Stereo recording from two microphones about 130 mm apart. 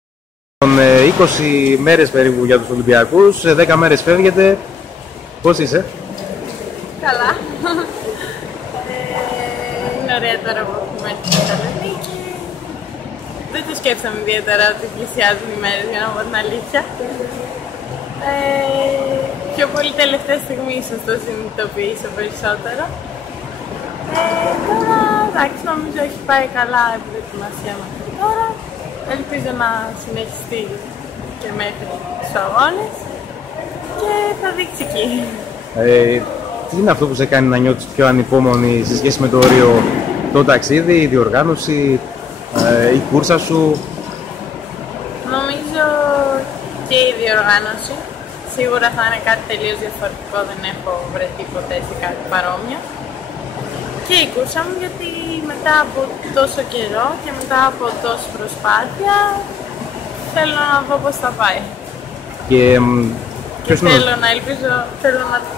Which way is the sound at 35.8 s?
25° right (ahead or behind).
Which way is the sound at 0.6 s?
15° right (ahead or behind).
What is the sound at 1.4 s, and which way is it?
Speech, 15° right (ahead or behind).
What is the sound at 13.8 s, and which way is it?
A woman's voice, 10° left (ahead or behind).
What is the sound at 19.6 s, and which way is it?
Speech, 5° left (ahead or behind).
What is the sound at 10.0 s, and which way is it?
Speech, 5° left (ahead or behind).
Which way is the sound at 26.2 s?
10° left (ahead or behind).